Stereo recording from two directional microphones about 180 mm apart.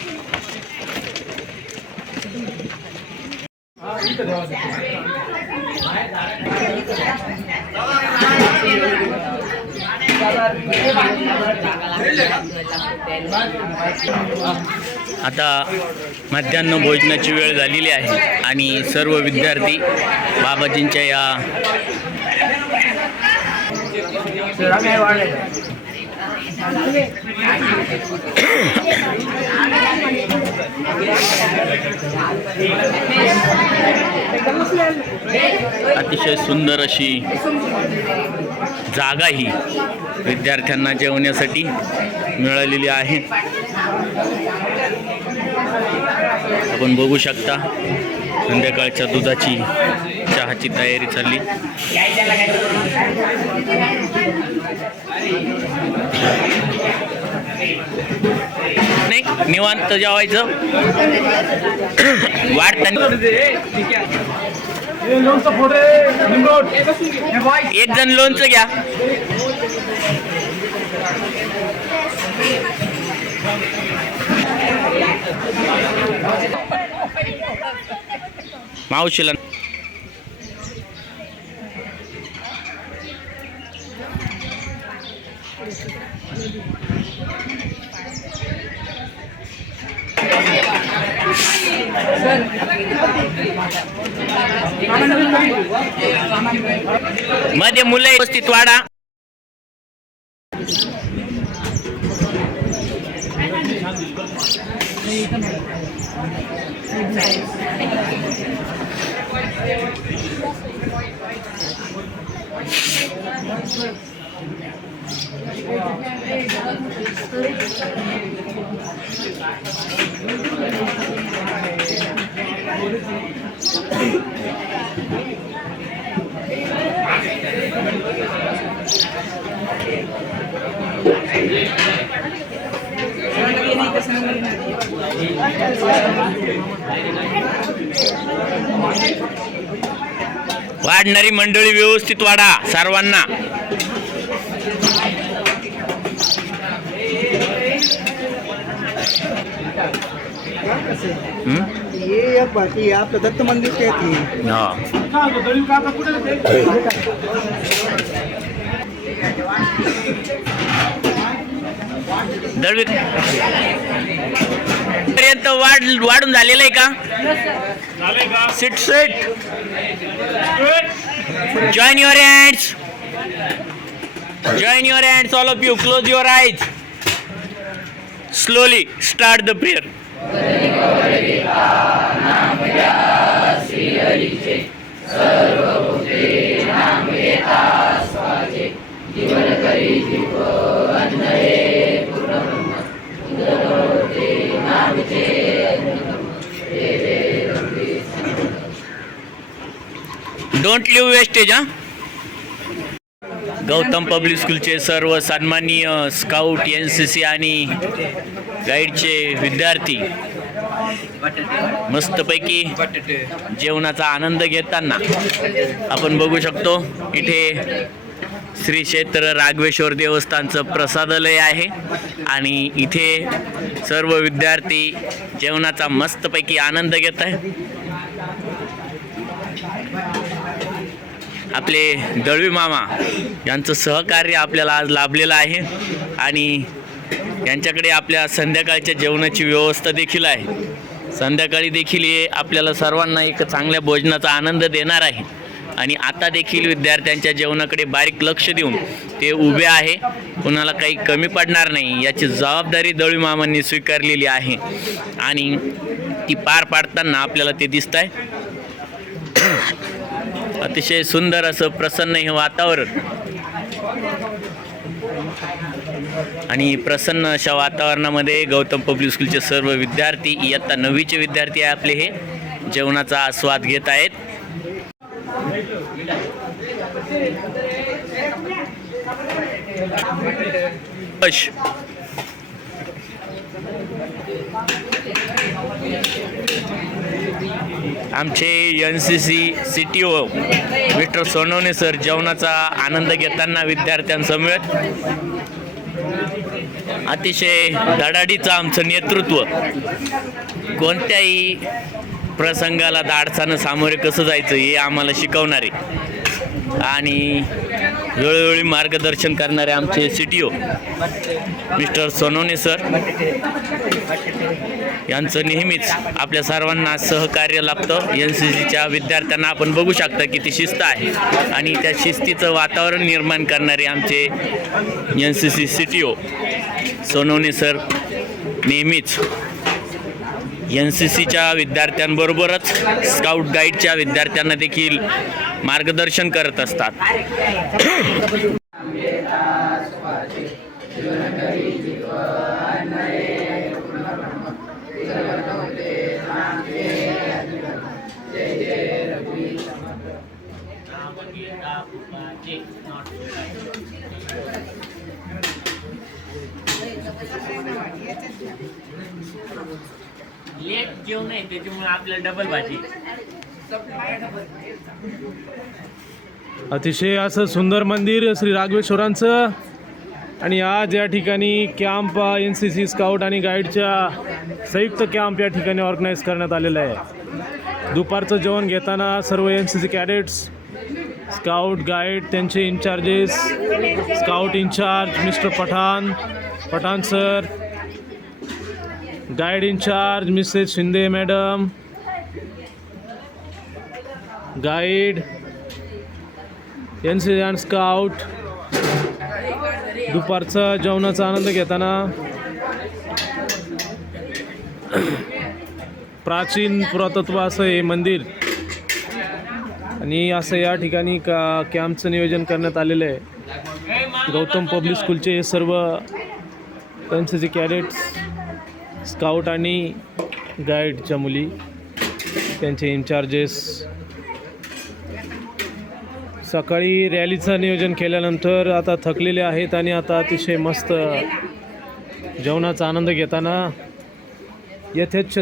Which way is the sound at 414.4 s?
10° left (ahead or behind).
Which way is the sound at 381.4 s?
10° left (ahead or behind).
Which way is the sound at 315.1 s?
10° right (ahead or behind).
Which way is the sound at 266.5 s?
10° right (ahead or behind).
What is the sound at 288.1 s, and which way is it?
Speech, 15° right (ahead or behind).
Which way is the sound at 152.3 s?
40° left (ahead or behind).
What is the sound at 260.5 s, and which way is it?
Speech, 10° right (ahead or behind).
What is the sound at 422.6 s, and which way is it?
Speech, centre (ahead or behind).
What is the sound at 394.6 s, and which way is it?
Music, centre (ahead or behind).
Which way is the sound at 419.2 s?
5° left (ahead or behind).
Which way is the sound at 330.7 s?
10° right (ahead or behind).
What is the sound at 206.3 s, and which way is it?
Speech, 10° right (ahead or behind).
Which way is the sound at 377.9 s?
10° left (ahead or behind).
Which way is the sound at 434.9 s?
15° right (ahead or behind).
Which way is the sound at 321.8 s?
15° right (ahead or behind).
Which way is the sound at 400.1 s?
10° left (ahead or behind).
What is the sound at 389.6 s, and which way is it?
Music, 5° right (ahead or behind).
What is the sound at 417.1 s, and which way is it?
A man's voice, 10° left (ahead or behind).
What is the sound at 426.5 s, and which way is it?
Speech, 15° right (ahead or behind).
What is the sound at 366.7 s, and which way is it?
A man's voice, 5° left (ahead or behind).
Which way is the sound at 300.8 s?
10° right (ahead or behind).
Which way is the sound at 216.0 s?
10° right (ahead or behind).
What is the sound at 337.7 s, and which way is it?
A man's voice, 5° right (ahead or behind).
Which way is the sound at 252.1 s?
10° right (ahead or behind).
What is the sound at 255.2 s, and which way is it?
A man's voice, centre (ahead or behind).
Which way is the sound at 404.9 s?
Centre (ahead or behind).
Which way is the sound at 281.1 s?
10° right (ahead or behind).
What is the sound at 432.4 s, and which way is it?
Speech, 5° right (ahead or behind).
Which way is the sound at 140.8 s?
10° right (ahead or behind).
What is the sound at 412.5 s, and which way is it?
Speech, 5° left (ahead or behind).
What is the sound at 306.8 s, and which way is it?
Speech, 15° right (ahead or behind).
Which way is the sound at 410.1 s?
5° left (ahead or behind).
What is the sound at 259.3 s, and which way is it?
Throat clearing, 30° right (ahead or behind).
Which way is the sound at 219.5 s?
15° right (ahead or behind).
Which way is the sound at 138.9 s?
10° right (ahead or behind).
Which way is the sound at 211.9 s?
5° right (ahead or behind).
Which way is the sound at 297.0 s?
10° right (ahead or behind).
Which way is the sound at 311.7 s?
10° right (ahead or behind).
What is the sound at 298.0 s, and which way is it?
Speech, 10° right (ahead or behind).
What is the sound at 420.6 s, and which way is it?
Speech, 10° right (ahead or behind).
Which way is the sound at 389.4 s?
5° right (ahead or behind).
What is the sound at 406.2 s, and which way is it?
Music, centre (ahead or behind).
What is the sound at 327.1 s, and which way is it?
A man's voice, 10° right (ahead or behind).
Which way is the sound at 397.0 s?
Centre (ahead or behind).